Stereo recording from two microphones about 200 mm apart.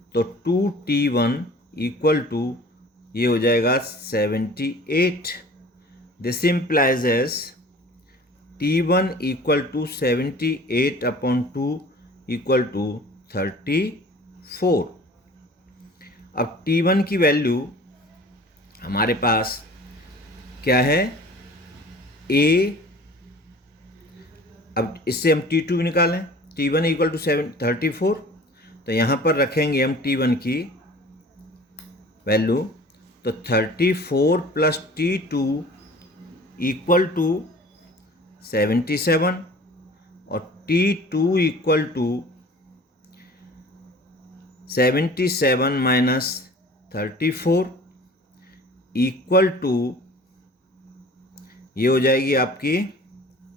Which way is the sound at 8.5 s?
50° left (ahead or behind).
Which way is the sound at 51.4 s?
50° left (ahead or behind).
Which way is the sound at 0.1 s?
55° left (ahead or behind).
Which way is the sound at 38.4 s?
50° left (ahead or behind).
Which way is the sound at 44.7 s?
50° left (ahead or behind).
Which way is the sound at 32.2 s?
50° left (ahead or behind).